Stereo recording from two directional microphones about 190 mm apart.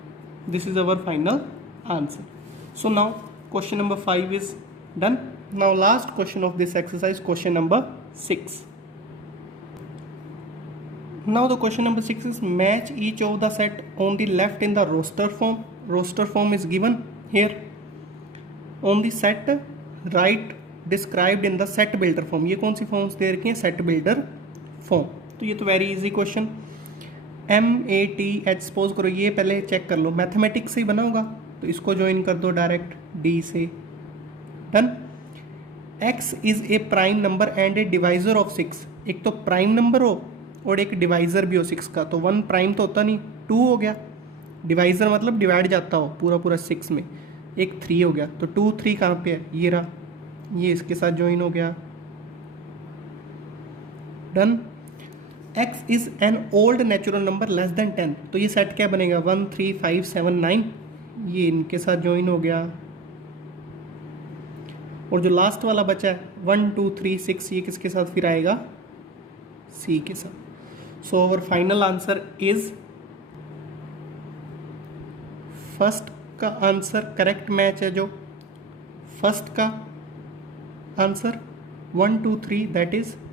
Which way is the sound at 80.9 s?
50° right (ahead or behind).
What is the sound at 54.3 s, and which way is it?
Speech, 50° right (ahead or behind).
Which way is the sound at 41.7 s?
50° right (ahead or behind).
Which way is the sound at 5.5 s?
45° right (ahead or behind).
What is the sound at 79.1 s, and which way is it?
A man's voice, 45° right (ahead or behind).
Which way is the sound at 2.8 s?
35° right (ahead or behind).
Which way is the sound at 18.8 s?
35° right (ahead or behind).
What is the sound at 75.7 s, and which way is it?
A man's voice, 50° right (ahead or behind).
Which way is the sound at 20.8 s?
50° right (ahead or behind).